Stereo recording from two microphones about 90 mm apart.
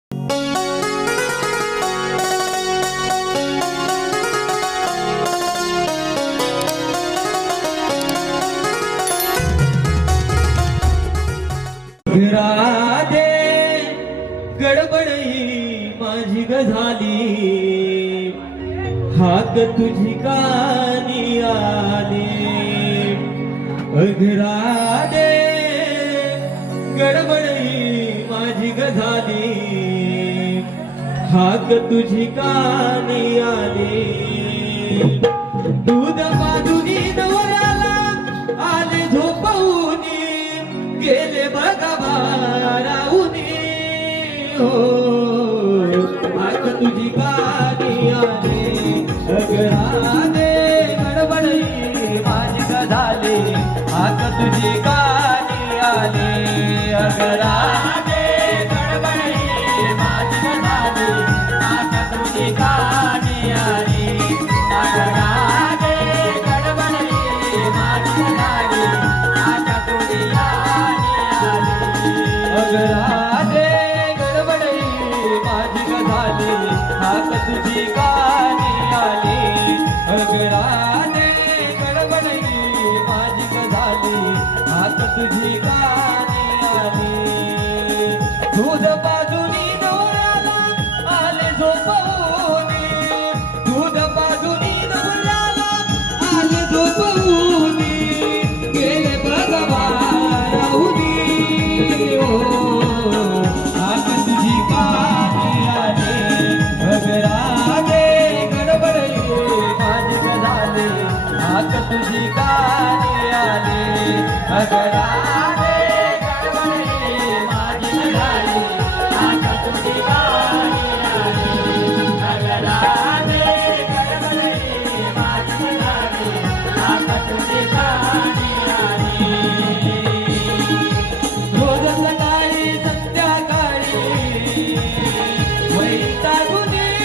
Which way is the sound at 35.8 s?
15° right (ahead or behind).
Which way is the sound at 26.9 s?
20° right (ahead or behind).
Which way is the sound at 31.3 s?
20° right (ahead or behind).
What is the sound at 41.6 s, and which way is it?
Music, 20° right (ahead or behind).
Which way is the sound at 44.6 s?
20° right (ahead or behind).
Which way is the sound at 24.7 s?
20° right (ahead or behind).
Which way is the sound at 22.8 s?
20° right (ahead or behind).